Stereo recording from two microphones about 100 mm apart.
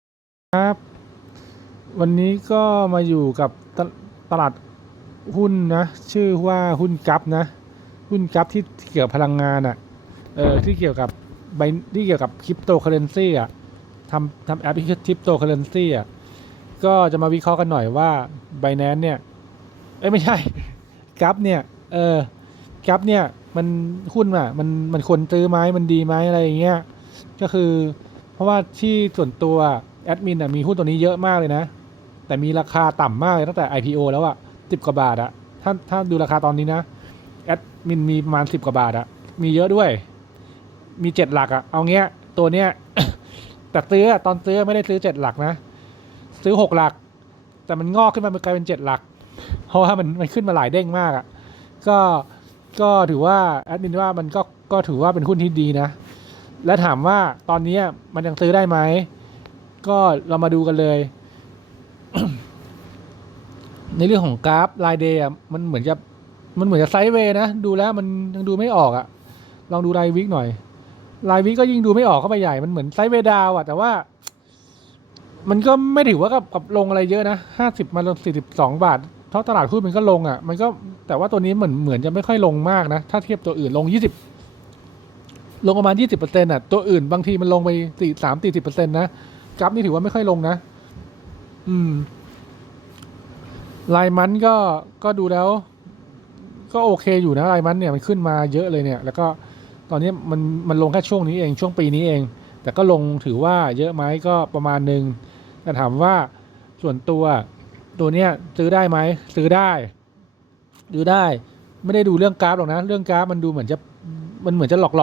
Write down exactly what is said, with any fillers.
ครับวันนี้ก็มาอยู่กับตตลาดหุ้นนะชื่อว่าหุ้นกัปนะหุ้นกัปที่เกี่ยวกับพลังงานอ่ะเออที่เกี่ยวกับใบที่เกี่ยวกับคริปโตเคอเรนซีอ่ะทำทำแอปคริปโตเคอเรนซีอ่ะก็จะมาวิเคราะห์กันหน่อยว่า Binance เนี่ยเอ้ยไม่ใช่กัปเนี่ยเออกัปเนี่ยมันหุ้นอ่ะมันมันควรซื้อไหมมันดีไหมอะไรอย่างเงี้ยก็คือเพราะว่าที่ส่วนตัวแอดมินอ่ะมีหุ้นตัวนี้เยอะมากเลยนะแต่มีราคาต่ำมากเลยตั้งแต่ ไอ พี โอ แล้วอ่ะสิบกว่าบาทอ่ะถ้าถ้าดูราคาตอนนี้นะแอดมินมีประมาณสิบกว่าบาทอ่ะมีเยอะด้วยมีเจ็ดหลักอ่ะเอาเงี้ยตัวเนี้ย แต่ซื้อตอนซื้อไม่ได้ซื้อเจ็ดหลักนะซื้อหกหลักแต่มันงอกขึ้นมาเป็นกลายเป็นเจ็ดหลักเพราะว่ามันมันขึ้นมาหลายเด้งมากอ่ะก็ก็ถือว่าแอดมินว่ามันก็ก็ถือว่าเป็นหุ้นที่ดีนะและถามว่าตอนนี้มันยังซื้อได้ไหมก็เรามาดูกันเลย ในเรื่องของกราฟรายเดย์อ่ะมันเหมือนจะมันเหมือนจะไซด์เวย์นะดูแล้วมันยังดูไม่ออกอ่ะลองดูรายวิกหน่อยรายวิกก็ยิ่งดูไม่ออกเข้าไปใหญ่มันเหมือนไซด์เวย์ดาวอ่ะแต่ว่ามันก็ไม่ถือว่ากับกับลงอะไรเยอะนะห้าสิบมาลงสี่สิบสองบาทเพราะตลาดหุ้นมันก็ลงอ่ะมันก็แต่ว่าตัวนี้เหมือนเหมือนจะไม่ค่อยลงมากนะถ้าเทียบตัวอื่นลงยี่สิบลงประมาณ ยี่สิบเปอร์เซ็นต์ อ่ะตัวอื่นบางทีมันลงไปสี่สามสี่สิบเปอร์เซ็นต์นะกราฟนี่ถือว่าไม่ค่อยลงนะอืมรายมันก็ก็ดูแล้วก็โอเคอยู่นะรายมันเนี่ยมันขึ้นมาเยอะเลยเนี่ยแล้วก็ตอนนี้มันมันลงแค่ช่วงนี้เองช่วงปีนี้เองแต่ก็ลงถือว่าเยอะไหมก็ประมาณนึงแต่ถามว่าส่วนตัวตัวเนี้ยซื้อได้ไหมซื้อได้ซื้อได้ไม่ได้ดูเรื่องกราฟหรอกนะเรื่องกราฟมันดูเหมือนจะมันเหมือนจะหลอก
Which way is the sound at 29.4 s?
55° right (ahead or behind).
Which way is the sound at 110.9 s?
60° right (ahead or behind).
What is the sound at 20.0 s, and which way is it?
Speech, 50° right (ahead or behind).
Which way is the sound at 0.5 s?
35° right (ahead or behind).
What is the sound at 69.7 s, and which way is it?
A man's voice, 55° right (ahead or behind).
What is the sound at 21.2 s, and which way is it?
Speech, 90° right.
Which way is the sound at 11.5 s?
35° right (ahead or behind).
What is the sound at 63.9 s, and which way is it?
Speech, 55° right (ahead or behind).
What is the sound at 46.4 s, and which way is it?
Speech, 55° right (ahead or behind).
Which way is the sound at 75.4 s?
55° right (ahead or behind).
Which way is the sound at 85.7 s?
60° right (ahead or behind).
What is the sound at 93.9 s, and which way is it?
Speech, 55° right (ahead or behind).